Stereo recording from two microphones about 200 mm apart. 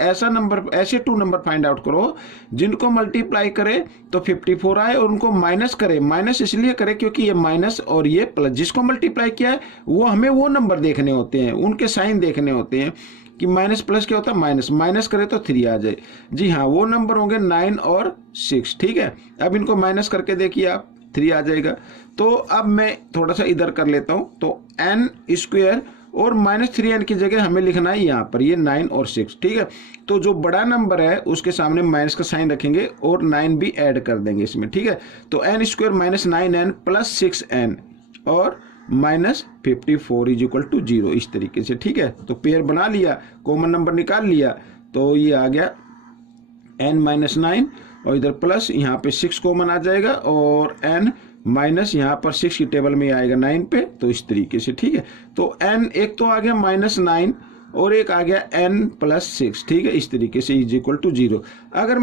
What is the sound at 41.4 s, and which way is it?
Speech, 50° left (ahead or behind).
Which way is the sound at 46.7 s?
50° left (ahead or behind).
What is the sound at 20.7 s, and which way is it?
Speech, 45° left (ahead or behind).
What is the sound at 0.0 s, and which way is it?
Speech, 45° left (ahead or behind).